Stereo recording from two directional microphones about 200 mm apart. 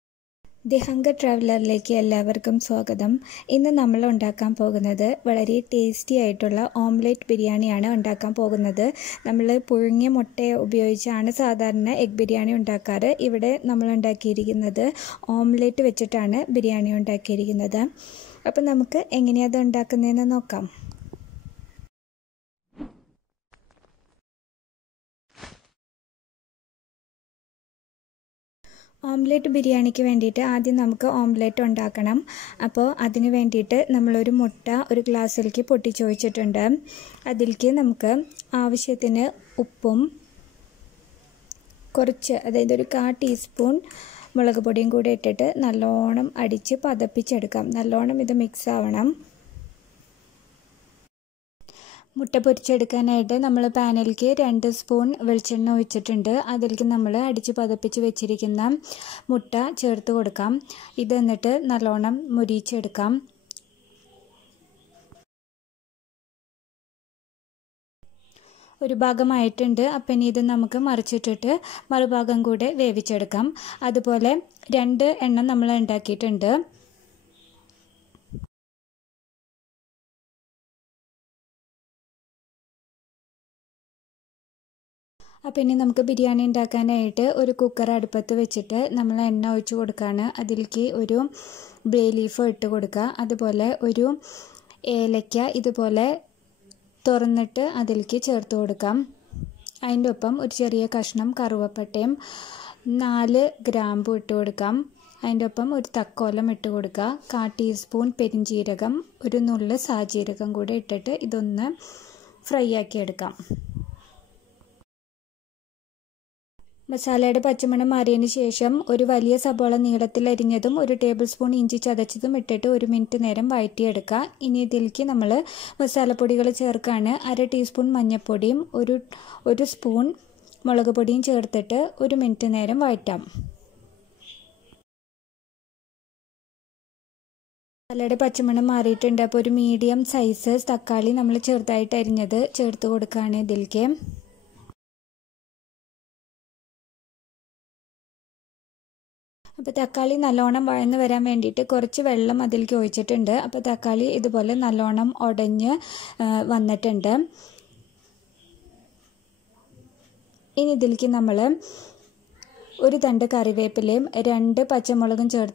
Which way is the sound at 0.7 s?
35° left (ahead or behind).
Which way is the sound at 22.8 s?
Centre (ahead or behind).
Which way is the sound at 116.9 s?
30° left (ahead or behind).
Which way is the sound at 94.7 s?
25° left (ahead or behind).